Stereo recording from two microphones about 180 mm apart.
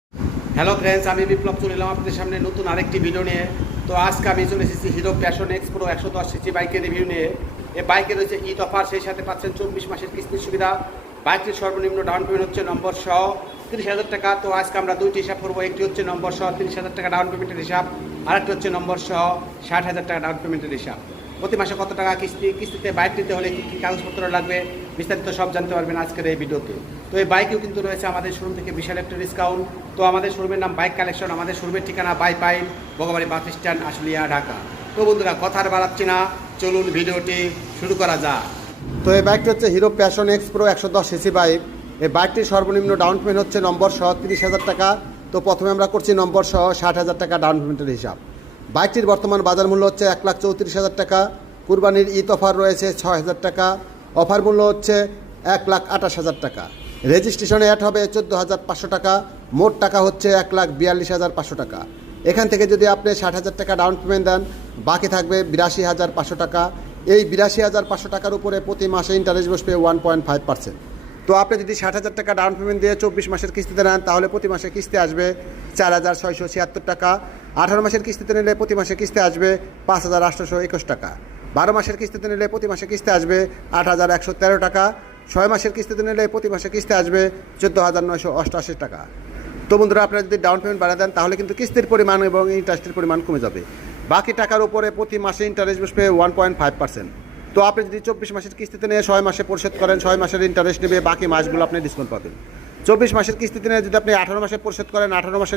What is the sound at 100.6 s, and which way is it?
A man's voice, 15° right (ahead or behind).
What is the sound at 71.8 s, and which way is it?
A man's voice, 20° right (ahead or behind).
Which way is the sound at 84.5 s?
25° right (ahead or behind).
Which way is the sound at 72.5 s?
15° right (ahead or behind).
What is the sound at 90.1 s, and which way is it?
A man's voice, 25° right (ahead or behind).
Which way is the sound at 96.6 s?
50° right (ahead or behind).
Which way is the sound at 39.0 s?
15° right (ahead or behind).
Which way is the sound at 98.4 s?
20° right (ahead or behind).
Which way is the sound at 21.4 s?
5° left (ahead or behind).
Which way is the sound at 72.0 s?
Centre (ahead or behind).